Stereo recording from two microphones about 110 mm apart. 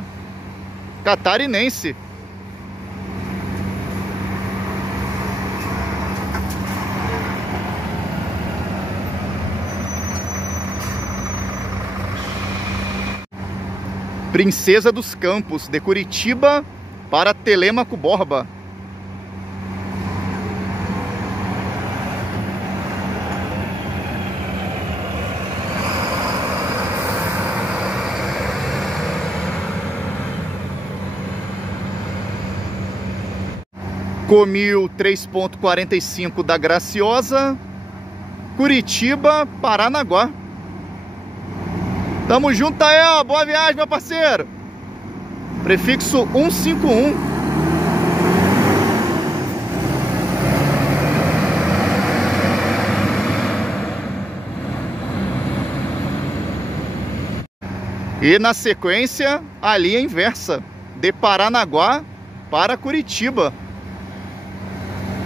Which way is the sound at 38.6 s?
5° right (ahead or behind).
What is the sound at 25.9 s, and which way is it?
Vehicle, 30° right (ahead or behind).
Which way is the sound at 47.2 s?
25° right (ahead or behind).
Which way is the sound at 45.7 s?
5° right (ahead or behind).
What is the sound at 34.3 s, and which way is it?
Speech, 5° right (ahead or behind).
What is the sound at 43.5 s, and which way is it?
Speech, centre (ahead or behind).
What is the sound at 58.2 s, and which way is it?
Speech, centre (ahead or behind).